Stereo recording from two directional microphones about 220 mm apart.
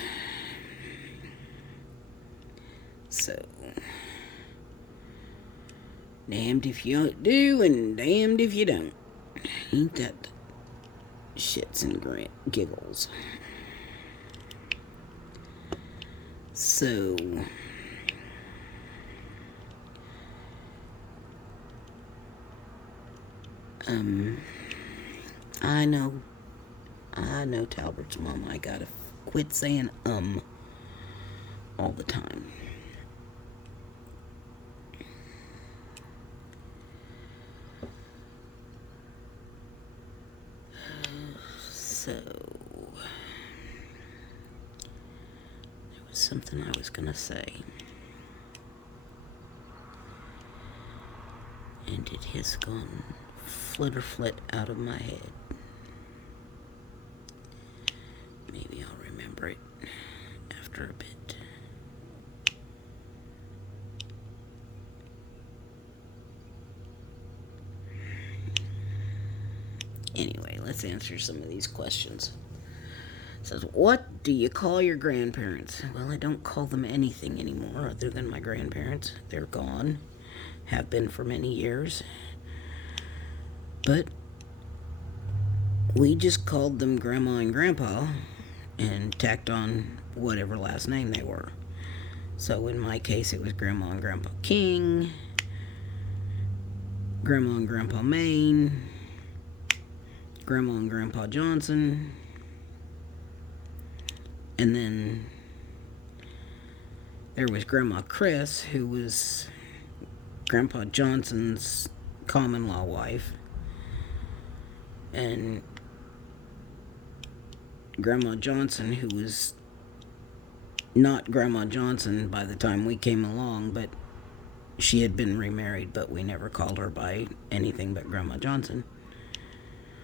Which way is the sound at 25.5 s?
40° left (ahead or behind).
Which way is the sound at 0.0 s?
40° left (ahead or behind).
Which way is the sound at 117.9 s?
55° left (ahead or behind).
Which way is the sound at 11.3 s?
45° left (ahead or behind).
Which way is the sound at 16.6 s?
45° left (ahead or behind).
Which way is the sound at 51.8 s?
55° left (ahead or behind).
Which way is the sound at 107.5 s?
55° left (ahead or behind).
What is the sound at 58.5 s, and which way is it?
Whispering, 55° left (ahead or behind).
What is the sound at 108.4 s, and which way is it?
Speech, 55° left (ahead or behind).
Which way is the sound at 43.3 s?
55° left (ahead or behind).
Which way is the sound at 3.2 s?
45° left (ahead or behind).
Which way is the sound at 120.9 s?
55° left (ahead or behind).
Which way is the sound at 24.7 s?
45° left (ahead or behind).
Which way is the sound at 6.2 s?
40° left (ahead or behind).